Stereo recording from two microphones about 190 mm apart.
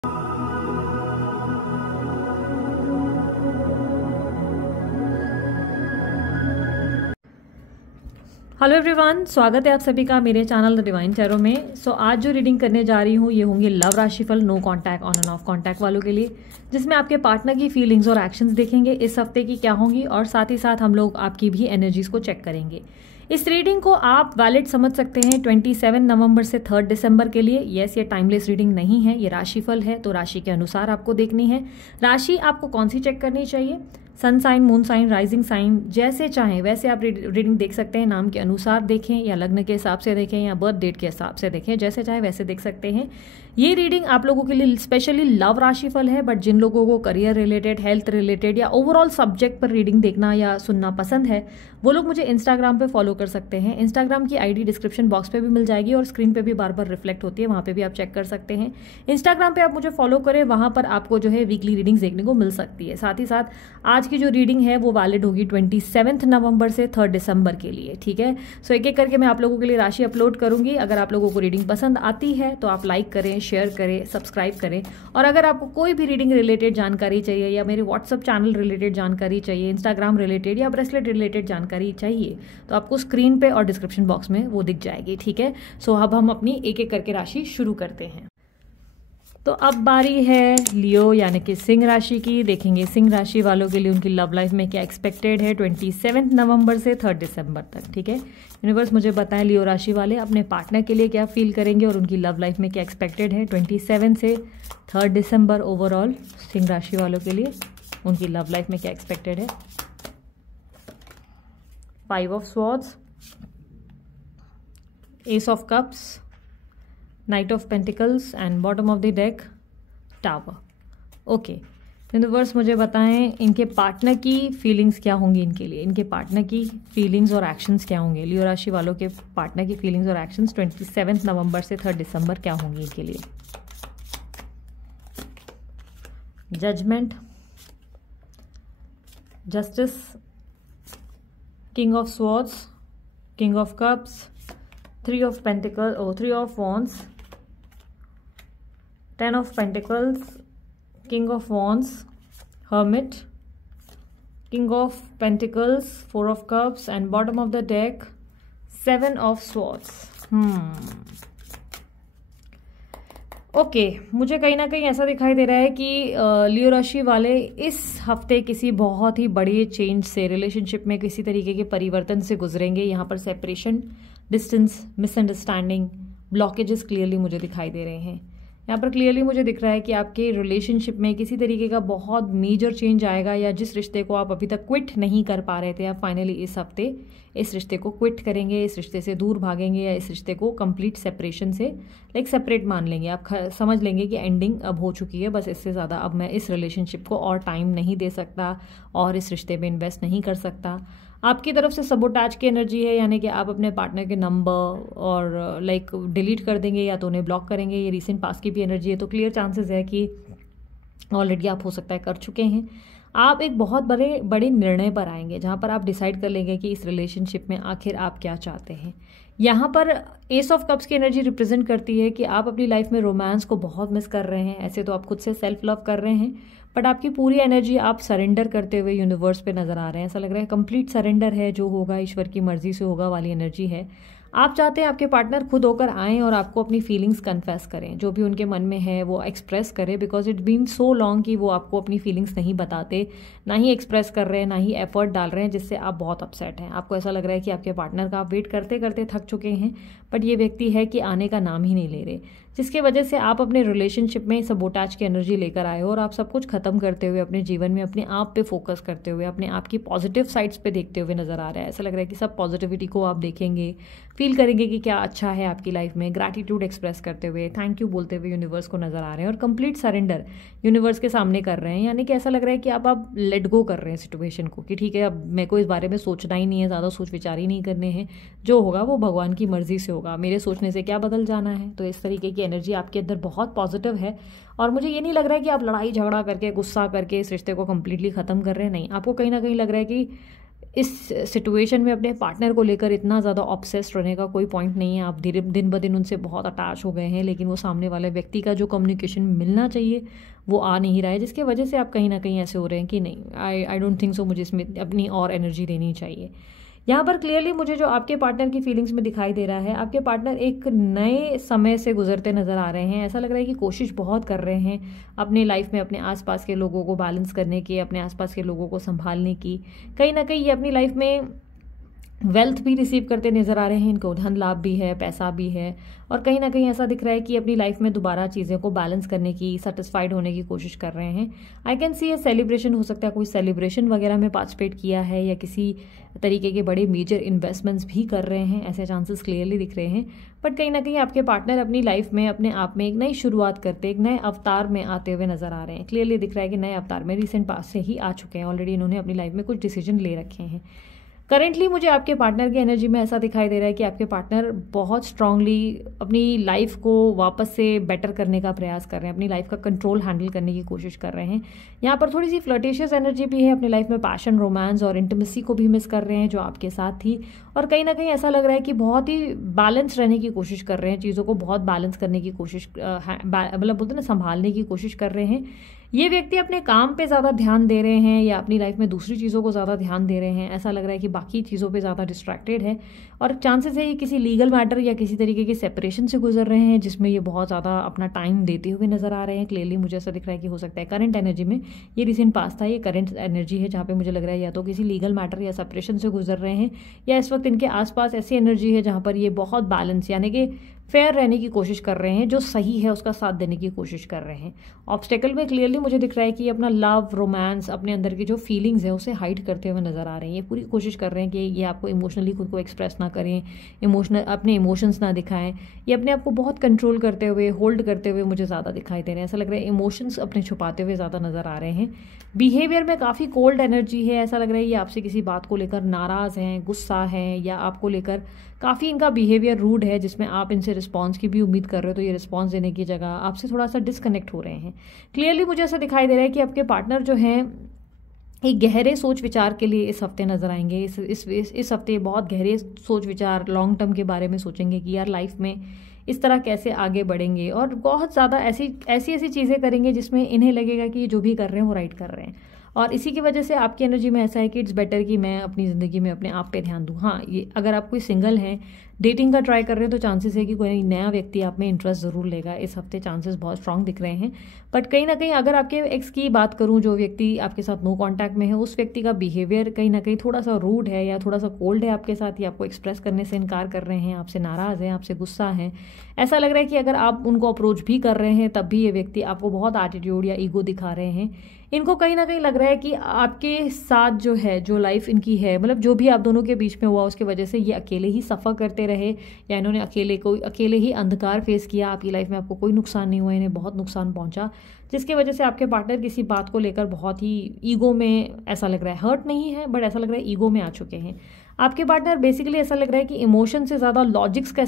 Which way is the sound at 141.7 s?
25° left (ahead or behind).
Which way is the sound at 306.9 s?
30° left (ahead or behind).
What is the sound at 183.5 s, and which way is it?
A woman's voice, 40° left (ahead or behind).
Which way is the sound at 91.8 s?
55° left (ahead or behind).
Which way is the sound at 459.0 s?
40° left (ahead or behind).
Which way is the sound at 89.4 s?
55° left (ahead or behind).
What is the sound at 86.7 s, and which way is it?
A woman's voice, 25° left (ahead or behind).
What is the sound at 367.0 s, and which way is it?
A woman's voice, 35° left (ahead or behind).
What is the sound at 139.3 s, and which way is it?
Speech, 20° left (ahead or behind).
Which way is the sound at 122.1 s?
55° left (ahead or behind).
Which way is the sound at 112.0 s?
10° left (ahead or behind).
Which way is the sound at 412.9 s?
35° left (ahead or behind).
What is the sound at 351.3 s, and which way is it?
A woman's voice, 35° left (ahead or behind).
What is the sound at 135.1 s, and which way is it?
Shuffling cards, 5° left (ahead or behind).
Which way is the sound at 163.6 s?
40° left (ahead or behind).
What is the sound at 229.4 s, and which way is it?
A woman's voice, 30° left (ahead or behind).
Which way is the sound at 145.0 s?
20° left (ahead or behind).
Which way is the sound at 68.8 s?
70° left (ahead or behind).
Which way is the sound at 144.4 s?
Centre (ahead or behind).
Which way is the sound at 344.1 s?
35° left (ahead or behind).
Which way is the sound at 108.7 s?
40° left (ahead or behind).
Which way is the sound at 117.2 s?
45° left (ahead or behind).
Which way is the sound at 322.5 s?
30° left (ahead or behind).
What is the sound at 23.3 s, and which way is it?
A woman's voice, 60° left (ahead or behind).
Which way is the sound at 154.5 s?
30° left (ahead or behind).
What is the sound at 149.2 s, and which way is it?
Speech, 15° left (ahead or behind).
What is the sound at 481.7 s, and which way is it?
A woman's voice, 40° left (ahead or behind).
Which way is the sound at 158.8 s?
45° left (ahead or behind).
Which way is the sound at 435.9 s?
35° left (ahead or behind).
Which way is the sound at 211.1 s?
30° left (ahead or behind).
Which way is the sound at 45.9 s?
60° left (ahead or behind).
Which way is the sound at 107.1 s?
15° left (ahead or behind).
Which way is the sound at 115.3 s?
45° left (ahead or behind).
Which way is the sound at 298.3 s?
40° left (ahead or behind).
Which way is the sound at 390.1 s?
35° left (ahead or behind).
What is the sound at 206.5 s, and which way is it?
Speech, 30° left (ahead or behind).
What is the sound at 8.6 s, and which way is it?
A woman's voice, 65° left (ahead or behind).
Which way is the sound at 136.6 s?
15° left (ahead or behind).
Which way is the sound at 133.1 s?
20° left (ahead or behind).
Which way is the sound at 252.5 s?
35° left (ahead or behind).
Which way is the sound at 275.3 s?
40° left (ahead or behind).